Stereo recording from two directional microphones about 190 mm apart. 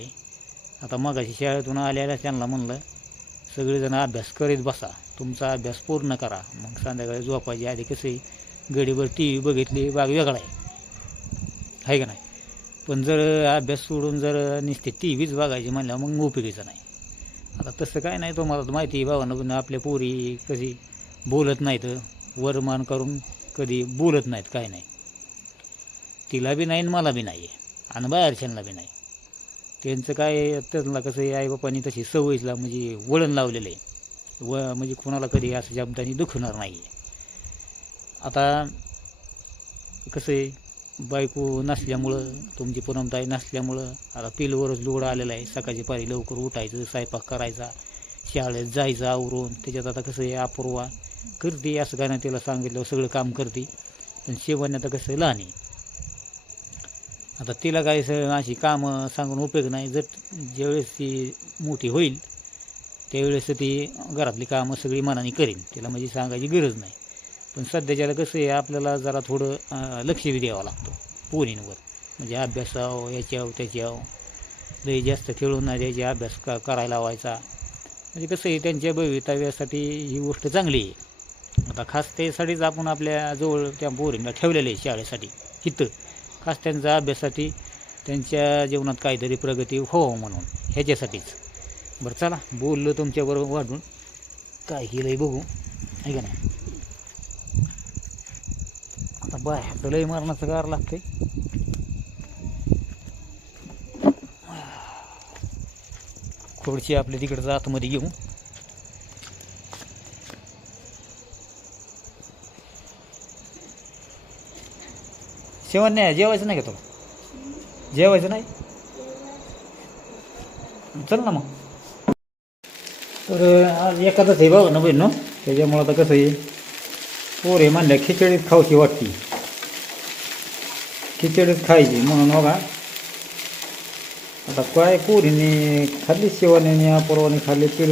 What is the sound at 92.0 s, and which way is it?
Speech, 10° left (ahead or behind).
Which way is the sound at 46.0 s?
5° left (ahead or behind).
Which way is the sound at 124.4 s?
10° left (ahead or behind).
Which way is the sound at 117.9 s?
10° right (ahead or behind).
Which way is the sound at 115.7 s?
15° right (ahead or behind).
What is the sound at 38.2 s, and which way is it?
Cricket, 5° left (ahead or behind).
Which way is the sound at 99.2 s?
15° left (ahead or behind).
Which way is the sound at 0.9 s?
Centre (ahead or behind).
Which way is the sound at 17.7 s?
5° left (ahead or behind).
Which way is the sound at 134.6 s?
Centre (ahead or behind).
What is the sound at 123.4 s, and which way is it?
Speech, 25° left (ahead or behind).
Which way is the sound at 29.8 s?
5° left (ahead or behind).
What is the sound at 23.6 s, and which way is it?
Cricket, 5° left (ahead or behind).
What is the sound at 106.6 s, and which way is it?
Speech, 5° right (ahead or behind).